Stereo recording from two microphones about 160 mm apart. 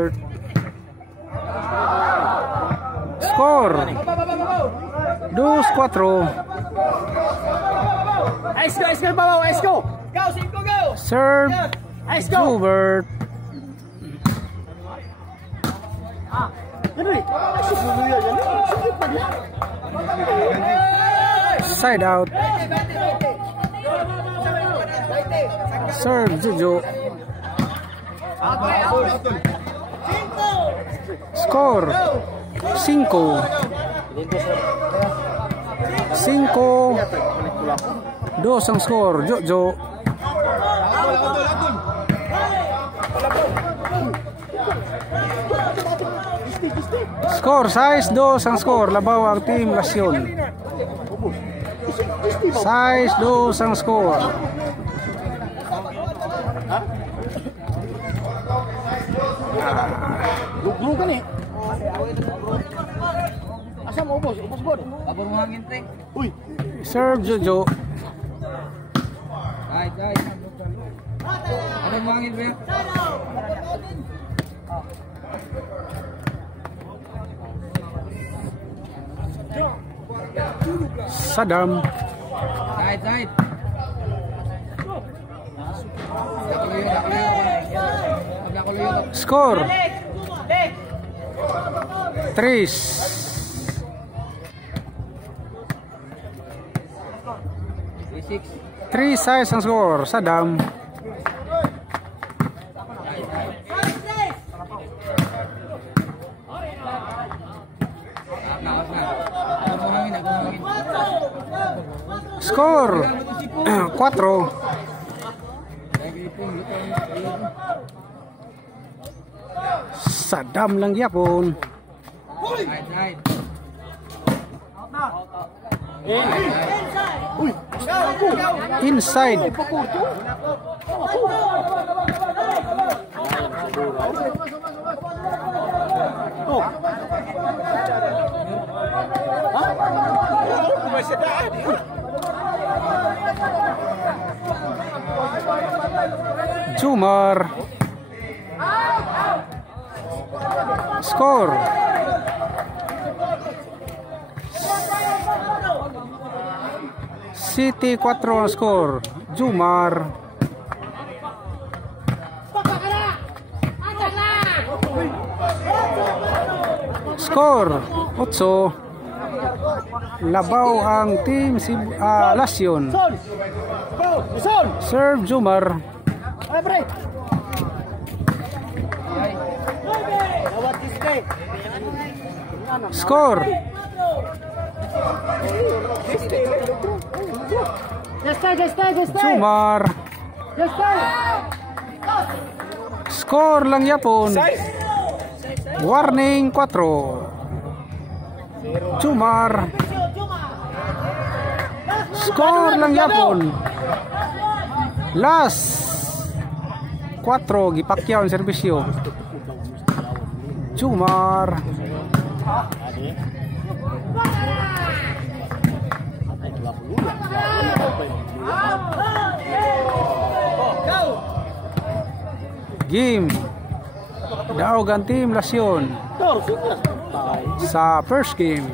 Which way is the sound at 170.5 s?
5° right (ahead or behind).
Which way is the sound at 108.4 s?
65° left (ahead or behind).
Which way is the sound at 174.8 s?
Centre (ahead or behind).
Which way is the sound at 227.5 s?
Centre (ahead or behind).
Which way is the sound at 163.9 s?
20° left (ahead or behind).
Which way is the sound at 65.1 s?
60° left (ahead or behind).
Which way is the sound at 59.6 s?
Centre (ahead or behind).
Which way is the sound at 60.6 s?
30° left (ahead or behind).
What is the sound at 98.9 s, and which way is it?
Speech, 10° right (ahead or behind).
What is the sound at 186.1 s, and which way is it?
Speech, 55° left (ahead or behind).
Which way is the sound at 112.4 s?
5° right (ahead or behind).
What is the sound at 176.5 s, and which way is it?
Speech, 30° left (ahead or behind).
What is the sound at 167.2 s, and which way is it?
Speech, 5° right (ahead or behind).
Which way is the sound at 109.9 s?
80° left.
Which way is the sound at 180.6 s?
35° left (ahead or behind).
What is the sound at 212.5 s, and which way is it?
Speech, 30° left (ahead or behind).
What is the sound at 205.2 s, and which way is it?
Speech, 5° right (ahead or behind).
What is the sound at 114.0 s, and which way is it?
Speech, centre (ahead or behind).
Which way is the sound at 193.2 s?
5° right (ahead or behind).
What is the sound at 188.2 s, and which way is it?
Speech, 40° left (ahead or behind).